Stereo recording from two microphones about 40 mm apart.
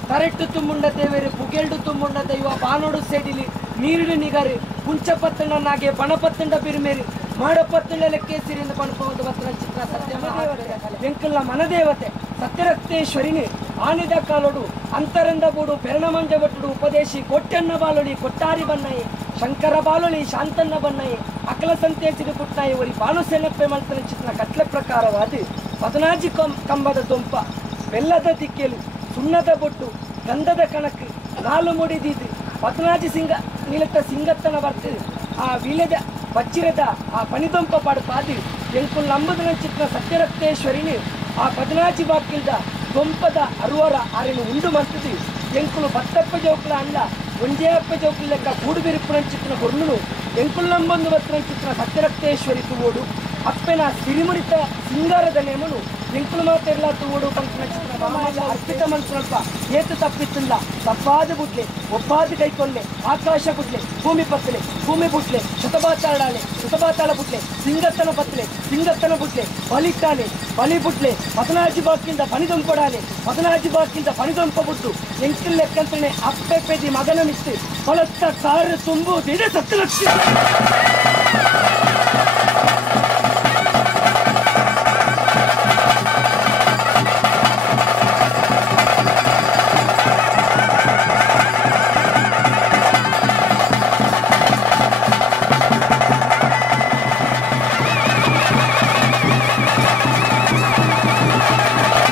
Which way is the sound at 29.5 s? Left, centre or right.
Centre.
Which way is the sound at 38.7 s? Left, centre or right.
Centre.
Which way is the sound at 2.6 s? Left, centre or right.
Right.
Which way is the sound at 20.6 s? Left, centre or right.
Right.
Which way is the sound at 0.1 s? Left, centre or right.
Right.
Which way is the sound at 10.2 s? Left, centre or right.
Right.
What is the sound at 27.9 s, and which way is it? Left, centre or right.
Speech, right.